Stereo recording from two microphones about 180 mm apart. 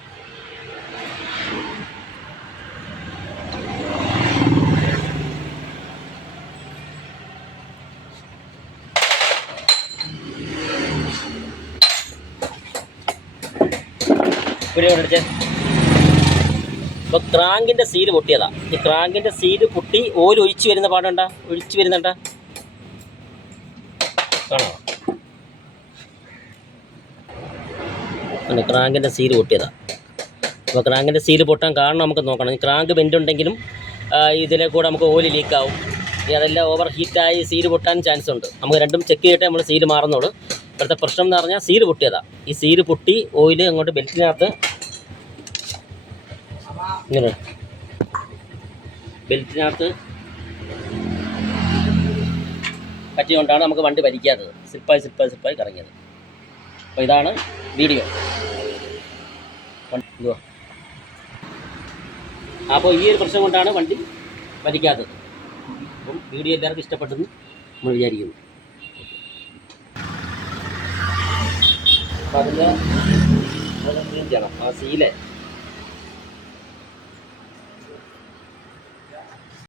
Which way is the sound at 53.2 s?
30° left (ahead or behind).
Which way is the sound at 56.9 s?
40° left (ahead or behind).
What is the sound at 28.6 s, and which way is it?
Speech, 35° left (ahead or behind).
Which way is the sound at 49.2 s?
40° left (ahead or behind).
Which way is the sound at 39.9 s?
30° left (ahead or behind).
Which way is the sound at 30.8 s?
35° left (ahead or behind).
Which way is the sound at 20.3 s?
35° left (ahead or behind).